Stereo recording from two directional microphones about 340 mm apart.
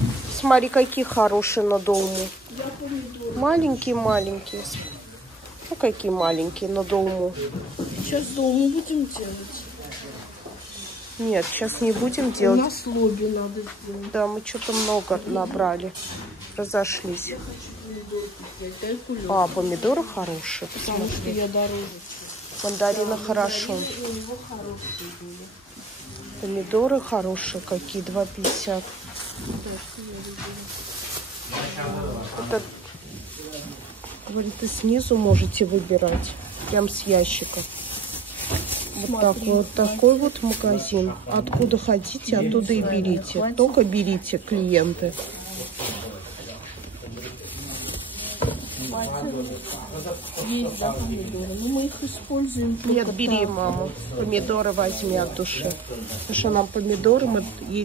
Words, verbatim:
Смотри, какие хорошие на долму. Маленькие-маленькие. Ну, какие маленькие на долму. Сейчас долму будем делать. Нет, сейчас не будем делать. У нас лобби надо сделать. Да, мы что-то много набрали. Разошлись. А, помидоры хорошие. Потому что я дороже. Мандарины хорошо. Помидоры хорошие какие, два пятьдесят. Это, говорит, и снизу можете выбирать. Прям с ящика. Вот, так, вот такой вот магазин. Откуда хотите, оттуда и берите. Только берите, клиенты. Есть, да, помидоры. Ну, мы их используем. Нет, бери, маму. Помидоры возьми от души. Потому что нам помидоры мы едим.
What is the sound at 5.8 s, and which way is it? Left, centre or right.
Speech, centre.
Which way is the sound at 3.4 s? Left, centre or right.
Centre.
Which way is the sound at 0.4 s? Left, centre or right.
Centre.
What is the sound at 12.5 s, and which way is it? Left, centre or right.
Speech, left.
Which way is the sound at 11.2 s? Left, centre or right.
Centre.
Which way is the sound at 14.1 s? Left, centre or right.
Centre.